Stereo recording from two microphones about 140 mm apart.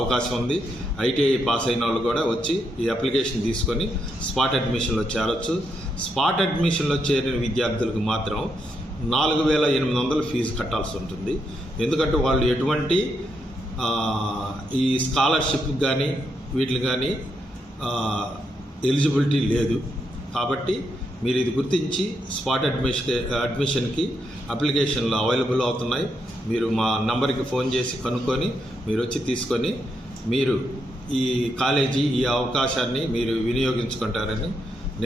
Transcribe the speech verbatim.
అవకాశం ఉంది. ITI pass అయిన వాళ్ళు కూడా వచ్చి ఈ అప్లికేషన్ తీసుకొని స్పాట్ అడ్మిషన్లో చేరొచ్చు. స్పాట్ అడ్మిషన్లో చేరిన విద్యార్థులకు మాత్రం నాలుగు వేల ఎనిమిది వందలు ఫీజు కట్టాల్సి ఉంటుంది. ఎందుకంటే వాళ్ళు ఎటువంటి ఈ స్కాలర్షిప్ కానీ వీటికి కానీ ఎలిజిబిలిటీ లేదు. కాబట్టి మీరు ఇది గుర్తించి స్పాట్ అడ్మిషన్ అడ్మిషన్కి అప్లికేషన్లు అవైలబుల్ అవుతున్నాయి. మీరు మా నంబర్కి ఫోన్ చేసి కనుక్కొని మీరు వచ్చి తీసుకొని మీరు ఈ కాలేజీ ఈ అవకాశాన్ని మీరు వినియోగించుకుంటారని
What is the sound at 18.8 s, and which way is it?
A man's voice, 5° left (ahead or behind).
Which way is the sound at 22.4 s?
5° left (ahead or behind).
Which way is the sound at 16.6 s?
Centre (ahead or behind).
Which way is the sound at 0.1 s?
5° left (ahead or behind).